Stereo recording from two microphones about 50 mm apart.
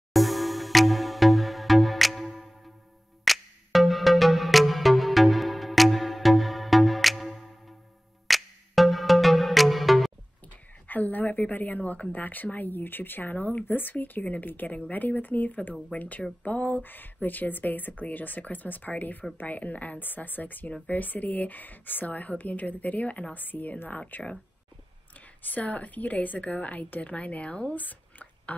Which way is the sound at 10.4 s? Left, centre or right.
Left.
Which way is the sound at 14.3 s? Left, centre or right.
Left.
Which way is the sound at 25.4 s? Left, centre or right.
Left.